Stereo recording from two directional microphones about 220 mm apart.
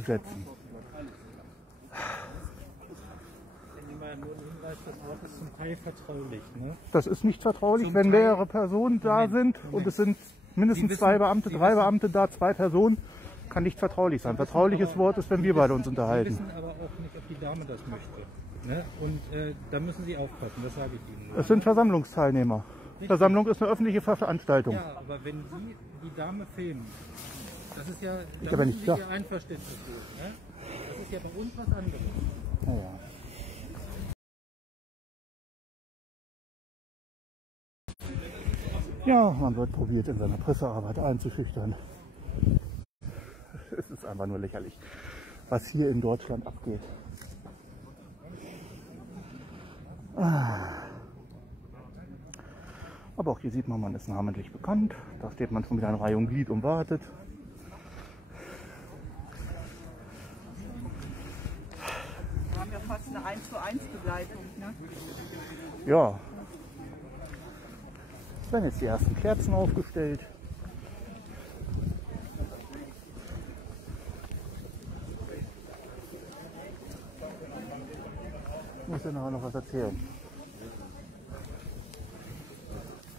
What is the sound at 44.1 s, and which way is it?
Speech, 15° right (ahead or behind).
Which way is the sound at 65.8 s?
5° right (ahead or behind).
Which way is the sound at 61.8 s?
Centre (ahead or behind).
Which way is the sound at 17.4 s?
45° right (ahead or behind).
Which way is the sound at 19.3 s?
45° right (ahead or behind).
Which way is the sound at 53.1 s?
Centre (ahead or behind).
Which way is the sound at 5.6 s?
35° right (ahead or behind).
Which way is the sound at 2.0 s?
10° left (ahead or behind).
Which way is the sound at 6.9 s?
15° left (ahead or behind).